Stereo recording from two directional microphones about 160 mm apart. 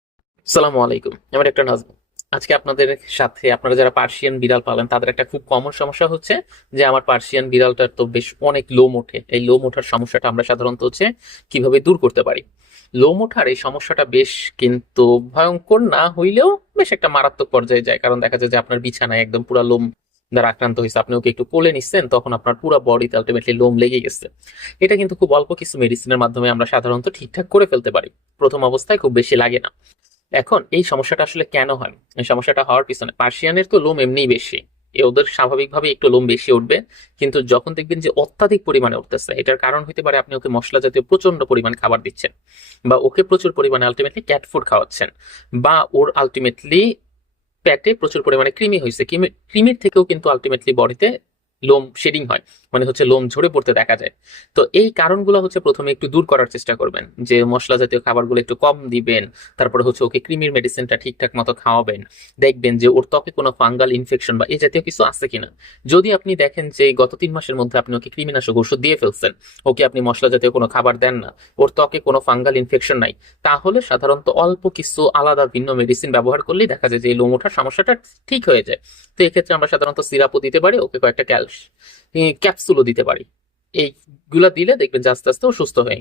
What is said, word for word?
আসসালামু আলাইকুম, আমি ডক্টর নাজমুল। আজকে আপনাদের সাথে আপনারা যারা পার্সিয়ান বিড়াল পালেন তাদের একটা খুব কমন সমস্যা হচ্ছে যে আমার পার্সিয়ান বিড়ালটার তো বেশ অনেক লোম ওঠে। এই লোম ওঠার সমস্যাটা আমরা সাধারণত হচ্ছে কিভাবে দূর করতে পারি। লোম ওঠার এই সমস্যাটা বেশ কিন্তু ভয়ঙ্কর না হইলেও বেশ একটা মারাত্মক পর্যায়ে যায়, কারণ দেখা যায় যে আপনার বিছানায় একদম পুরো লোম দ্বারা আক্রান্ত হয়েছে, আপনি ওকে একটু কোলে নিচ্ছেন, তখন আপনার পুরো বডিতে আলটিমেটলি লোম লেগে গেছে। এটা কিন্তু খুব অল্প কিছু মেডিসিনের মাধ্যমে আমরা সাধারণত ঠিকঠাক করে ফেলতে পারি, প্রথম অবস্থায় খুব বেশি লাগে না। এখন এই সমস্যাটা আসলে কেন হয়? এই সমস্যাটা হওয়ার পিছনে পার্সিয়ানের তো লোম এমনিই বেশি, ওদের স্বাভাবিকভাবে একটু লোম বেশি উঠবে, কিন্তু যখন দেখবেন যে অত্যাধিক পরিমাণে উঠতেছে, এটার কারণ হতে পারে আপনি ওকে মশলা জাতীয় প্রচন্ড পরিমাণ খাবার দিচ্ছেন, বা ওকে প্রচুর পরিমাণে আলটিমেটলি ক্যাট ফুড খাওয়াচ্ছেন, বা ওর আলটিমেটলি পেটে প্রচুর পরিমাণে কৃমি হয়েছে। কৃমির থেকেও কিন্তু আলটিমেটলি বডিতে লোম শেডিং হয়, মানে হচ্ছে লোম ঝরে পড়তে দেখা যায়। তো এই কারণগুলো হচ্ছে প্রথমে একটু দূর করার চেষ্টা করবেন, যে মশলা জাতীয় খাবারগুলো একটু কম দিবেন, তারপরে হচ্ছে ওকে কৃমির মেডিসিনটা ঠিকঠাক মতো খাওয়াবেন, দেখবেন যে ওর ত্বকে কোনো ফাঙ্গাল ইনফেকশন বা এই জাতীয় কিছু আছে কিনা। যদি আপনি দেখেন যে গত তিন মাসের মধ্যে আপনি ওকে কৃমিনাশক ওষুধ দিয়ে ফেলছেন, ওকে আপনি মশলা জাতীয় কোনো খাবার দেন না, ওর ত্বকে কোনো ফাঙ্গাল ইনফেকশন নাই, তাহলে সাধারণত অল্প কিছু আলাদা ভিন্ন মেডিসিন ব্যবহার করলেই দেখা যায় যে এই লোম ওঠার সমস্যাটা ঠিক হয়ে যায়। তো এক্ষেত্রে আমরা সাধারণত সিরাপও দিতে পারি, ওকে কয়েকটা ক্যালস ক্যাপসুলও দিতে পারি। এইগুলা দিলে দেখবেন যে আস্তে আস্তে ও সুস্থ হয়ে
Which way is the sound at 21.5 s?
35° left (ahead or behind).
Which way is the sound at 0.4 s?
35° left (ahead or behind).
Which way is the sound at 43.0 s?
40° left (ahead or behind).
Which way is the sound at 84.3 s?
35° left (ahead or behind).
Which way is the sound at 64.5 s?
40° left (ahead or behind).